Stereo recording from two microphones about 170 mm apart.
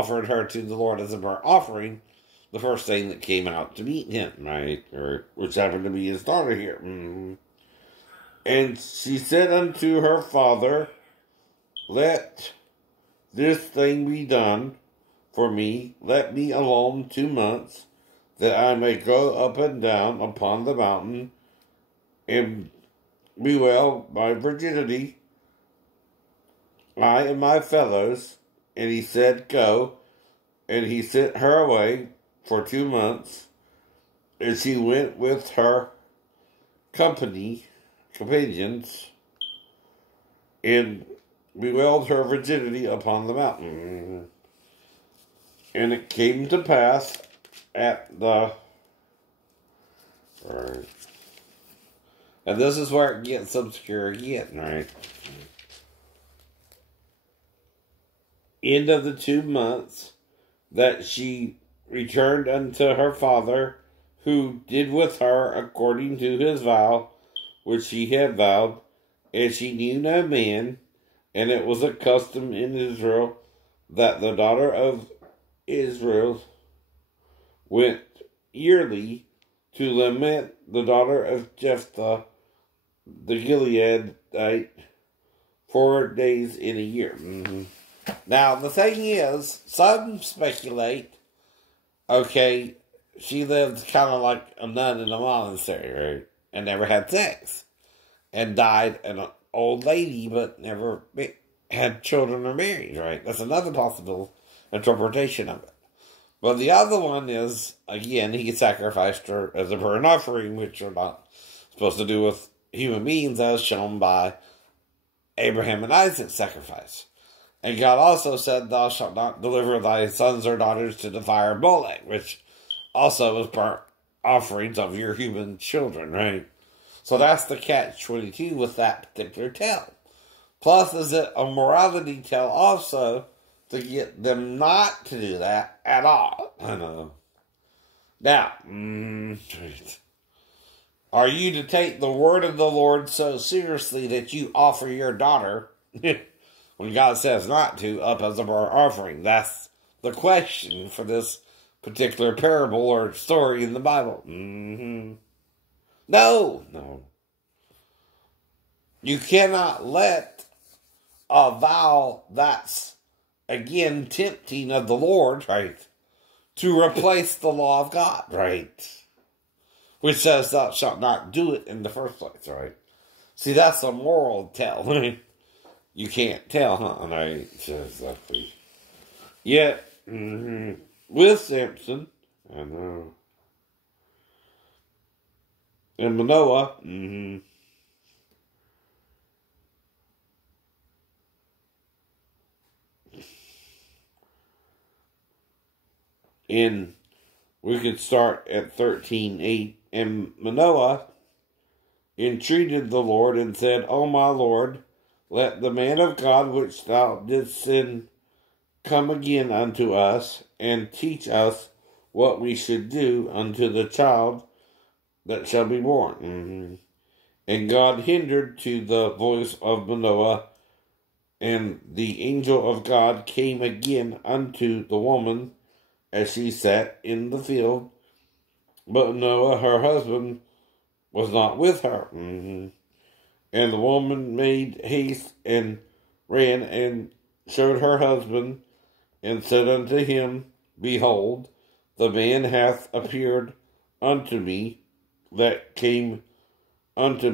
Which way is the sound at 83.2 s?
40° left (ahead or behind).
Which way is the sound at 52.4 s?
40° left (ahead or behind).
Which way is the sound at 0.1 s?
45° left (ahead or behind).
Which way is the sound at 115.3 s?
40° left (ahead or behind).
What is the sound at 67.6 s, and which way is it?
Speech, 40° left (ahead or behind).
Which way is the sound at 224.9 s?
40° left (ahead or behind).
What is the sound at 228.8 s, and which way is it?
Speech, 45° left (ahead or behind).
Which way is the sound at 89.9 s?
40° left (ahead or behind).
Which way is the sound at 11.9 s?
50° left (ahead or behind).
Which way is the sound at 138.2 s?
45° left (ahead or behind).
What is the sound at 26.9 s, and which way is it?
Speech, 45° left (ahead or behind).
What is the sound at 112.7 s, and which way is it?
Speech, 40° left (ahead or behind).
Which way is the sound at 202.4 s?
40° left (ahead or behind).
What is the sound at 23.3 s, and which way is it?
Speech, 45° left (ahead or behind).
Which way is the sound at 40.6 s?
50° left (ahead or behind).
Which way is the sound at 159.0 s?
45° left (ahead or behind).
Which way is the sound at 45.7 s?
50° left (ahead or behind).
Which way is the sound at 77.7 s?
40° left (ahead or behind).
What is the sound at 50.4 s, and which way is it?
Dog, 45° left (ahead or behind).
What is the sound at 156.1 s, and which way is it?
Speech, 40° left (ahead or behind).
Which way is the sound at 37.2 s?
45° left (ahead or behind).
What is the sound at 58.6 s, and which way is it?
Speech, 40° left (ahead or behind).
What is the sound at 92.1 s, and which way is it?
Speech, 40° left (ahead or behind).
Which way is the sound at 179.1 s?
40° left (ahead or behind).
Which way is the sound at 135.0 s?
45° left (ahead or behind).